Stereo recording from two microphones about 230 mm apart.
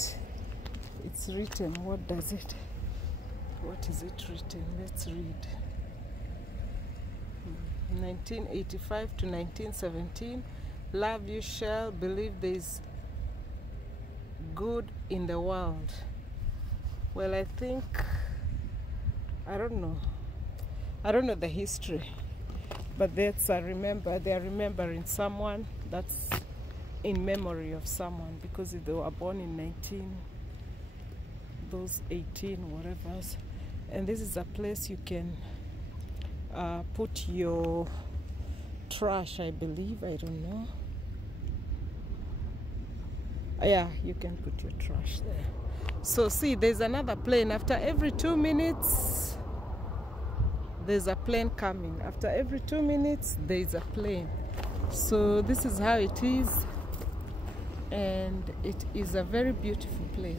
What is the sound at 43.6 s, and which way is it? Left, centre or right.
Speech, centre.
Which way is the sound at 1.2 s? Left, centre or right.
Centre.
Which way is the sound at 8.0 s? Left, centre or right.
Centre.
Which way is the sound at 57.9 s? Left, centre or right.
Centre.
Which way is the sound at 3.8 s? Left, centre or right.
Centre.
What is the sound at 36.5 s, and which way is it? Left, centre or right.
Speech, centre.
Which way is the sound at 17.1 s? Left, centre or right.
Centre.